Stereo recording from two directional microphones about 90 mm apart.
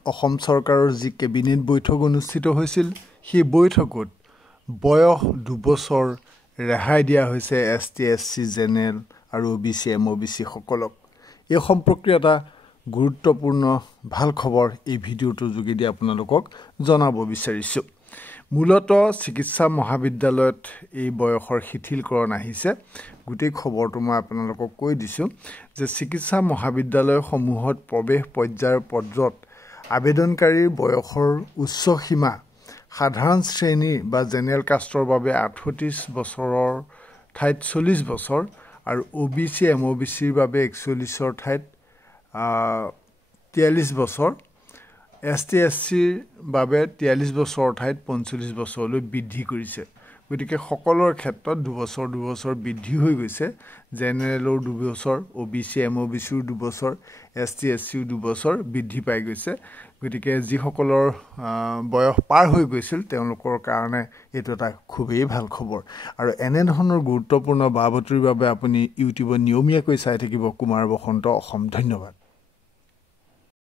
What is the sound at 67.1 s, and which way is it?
A man's voice, 90° left.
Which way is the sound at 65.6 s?
55° left (ahead or behind).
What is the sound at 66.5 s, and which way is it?
Speech, 35° left (ahead or behind).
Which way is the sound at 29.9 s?
40° left (ahead or behind).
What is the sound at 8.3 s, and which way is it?
Speech, 50° left (ahead or behind).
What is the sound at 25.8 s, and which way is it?
Speech, 15° left (ahead or behind).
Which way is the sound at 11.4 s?
70° left (ahead or behind).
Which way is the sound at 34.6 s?
15° left (ahead or behind).